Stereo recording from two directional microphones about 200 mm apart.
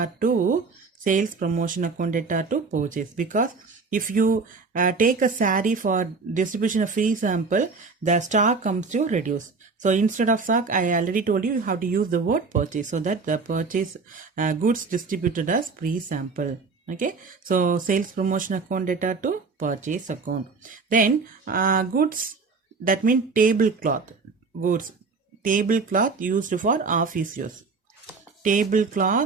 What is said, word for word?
to sales, promotion account debtor to purchase. Because if you uh, take a saree for distribution of free sample, the stock comes to reduce. So instead of stock, I already told you, you have to use the word purchase, so that the purchase uh, goods distributed as free sample. Okay, so sales, promotion account debtor to purchase account. Then uh, goods, that means tablecloth goods, tablecloth used for office use. Tablecloth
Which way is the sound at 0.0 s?
40° right (ahead or behind).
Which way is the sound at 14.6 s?
40° right (ahead or behind).